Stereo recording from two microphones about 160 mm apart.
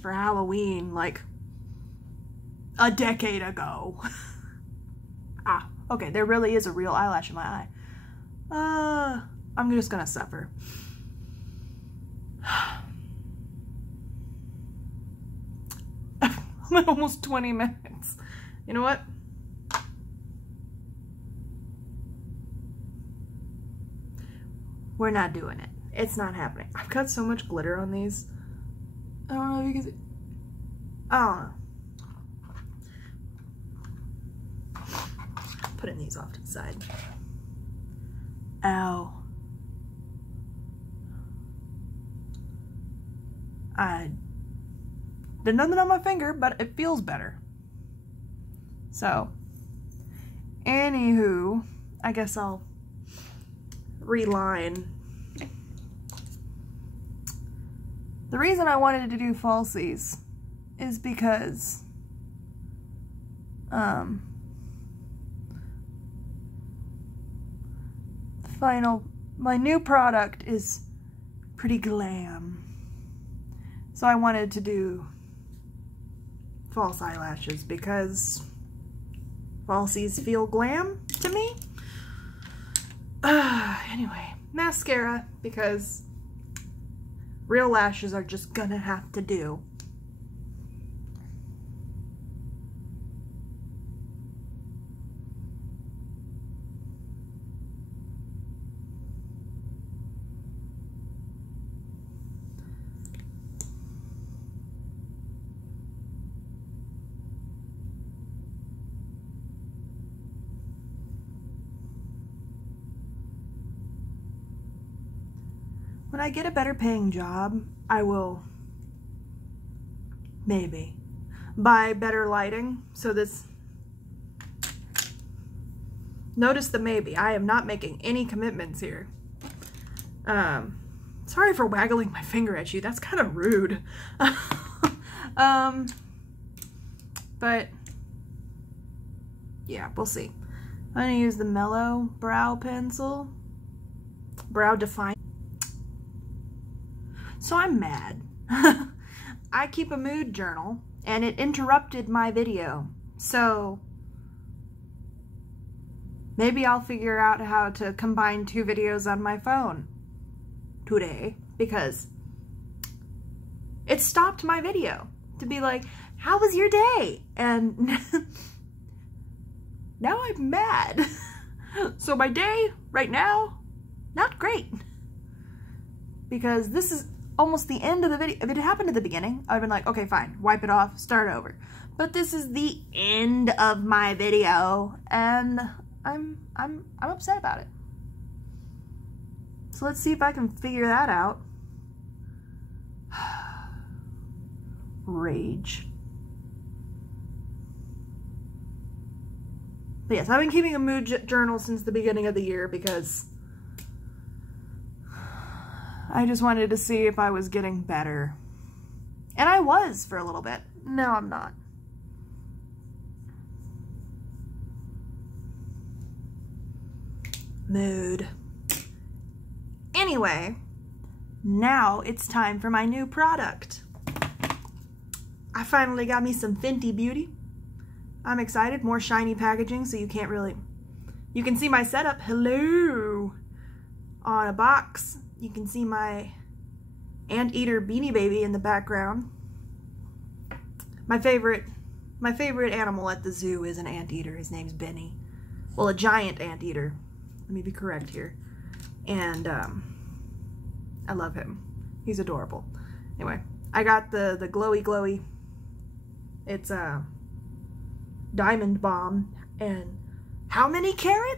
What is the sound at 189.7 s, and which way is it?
A woman's voice, 20° left (ahead or behind).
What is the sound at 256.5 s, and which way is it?
A woman's voice, centre (ahead or behind).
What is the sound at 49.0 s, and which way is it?
A woman's voice, 20° left (ahead or behind).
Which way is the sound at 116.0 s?
15° left (ahead or behind).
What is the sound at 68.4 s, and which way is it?
A woman's voice, 10° left (ahead or behind).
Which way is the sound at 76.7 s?
10° left (ahead or behind).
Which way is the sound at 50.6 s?
15° left (ahead or behind).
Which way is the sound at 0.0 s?
5° left (ahead or behind).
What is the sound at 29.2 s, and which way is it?
A woman's voice, 15° left (ahead or behind).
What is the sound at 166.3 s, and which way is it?
A woman's voice, 15° left (ahead or behind).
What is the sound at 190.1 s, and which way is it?
Speech, 15° left (ahead or behind).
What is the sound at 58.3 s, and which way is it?
A woman's voice, 15° left (ahead or behind).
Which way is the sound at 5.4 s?
10° left (ahead or behind).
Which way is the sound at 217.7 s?
5° left (ahead or behind).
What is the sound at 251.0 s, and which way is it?
A woman's voice, centre (ahead or behind).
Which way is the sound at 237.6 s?
Centre (ahead or behind).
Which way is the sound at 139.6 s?
Centre (ahead or behind).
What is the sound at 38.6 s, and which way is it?
A woman's voice, 10° left (ahead or behind).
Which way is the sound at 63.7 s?
10° left (ahead or behind).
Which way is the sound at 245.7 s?
5° right (ahead or behind).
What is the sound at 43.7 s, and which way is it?
A woman's voice, 10° left (ahead or behind).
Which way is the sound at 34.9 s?
20° left (ahead or behind).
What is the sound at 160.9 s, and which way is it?
A woman's voice, 15° left (ahead or behind).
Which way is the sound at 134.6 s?
10° right (ahead or behind).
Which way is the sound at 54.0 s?
5° left (ahead or behind).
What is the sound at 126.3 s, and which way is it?
A woman's voice, centre (ahead or behind).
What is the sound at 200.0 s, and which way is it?
Speech, 10° left (ahead or behind).